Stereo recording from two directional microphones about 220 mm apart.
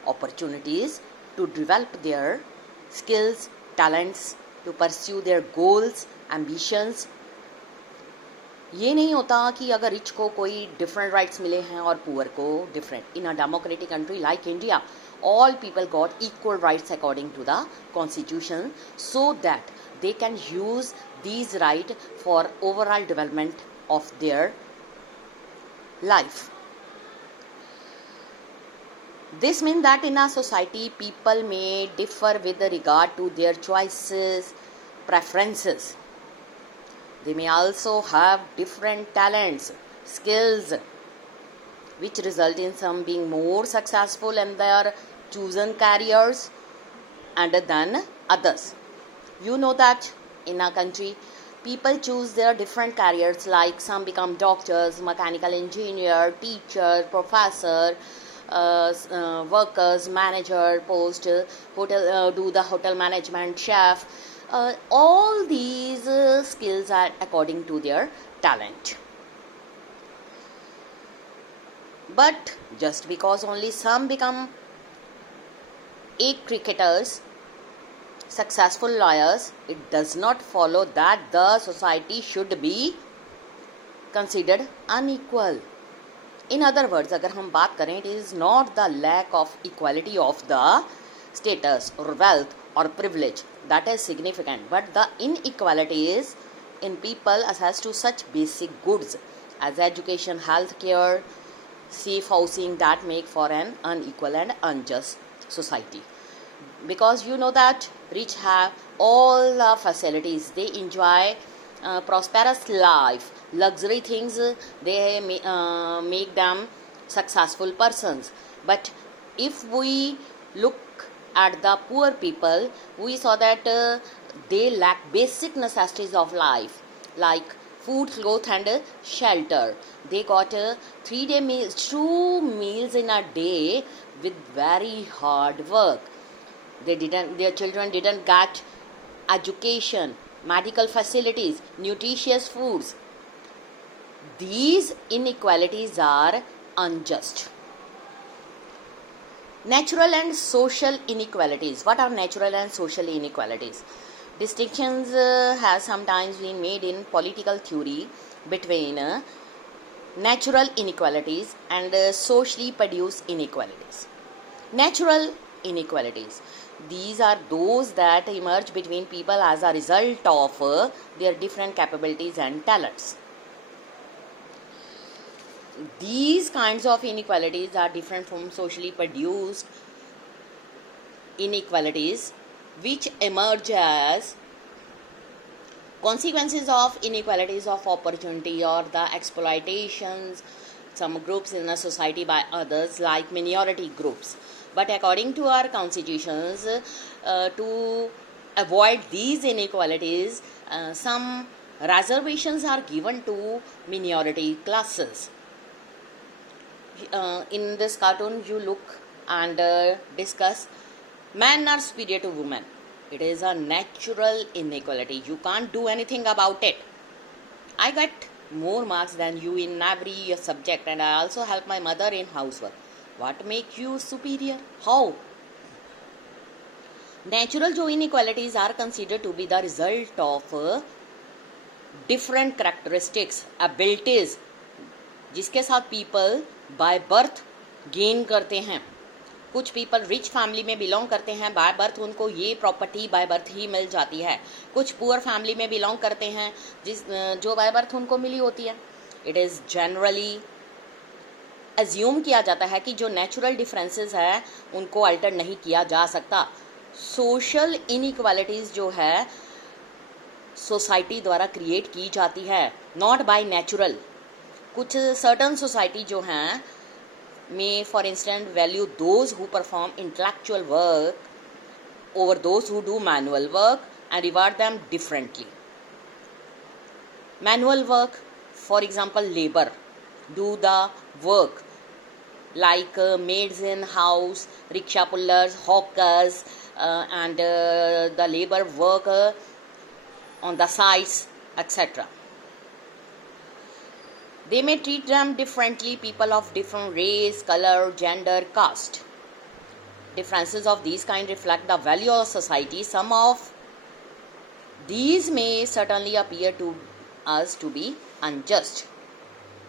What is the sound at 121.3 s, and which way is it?
Speech, 90° right.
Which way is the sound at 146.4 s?
25° right (ahead or behind).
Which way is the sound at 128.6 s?
20° right (ahead or behind).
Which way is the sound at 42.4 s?
20° right (ahead or behind).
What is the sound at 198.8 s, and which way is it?
A woman's voice, 20° right (ahead or behind).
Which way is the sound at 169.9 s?
20° right (ahead or behind).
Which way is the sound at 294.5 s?
20° right (ahead or behind).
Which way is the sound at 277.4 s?
20° right (ahead or behind).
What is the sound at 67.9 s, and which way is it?
Speech, 80° right.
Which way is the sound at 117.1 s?
90° right.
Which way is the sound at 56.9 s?
90° right.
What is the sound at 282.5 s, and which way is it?
Speech, 20° right (ahead or behind).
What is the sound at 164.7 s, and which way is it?
A woman's voice, 20° right (ahead or behind).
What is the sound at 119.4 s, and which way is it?
A woman's voice, 20° right (ahead or behind).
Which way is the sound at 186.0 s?
20° right (ahead or behind).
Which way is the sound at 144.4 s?
25° right (ahead or behind).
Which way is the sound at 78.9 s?
20° right (ahead or behind).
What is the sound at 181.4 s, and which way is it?
A woman's voice, 20° right (ahead or behind).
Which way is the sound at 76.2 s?
20° right (ahead or behind).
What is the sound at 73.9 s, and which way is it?
A man's voice, 20° right (ahead or behind).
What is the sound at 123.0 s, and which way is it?
A woman's voice, 20° right (ahead or behind).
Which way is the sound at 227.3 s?
20° right (ahead or behind).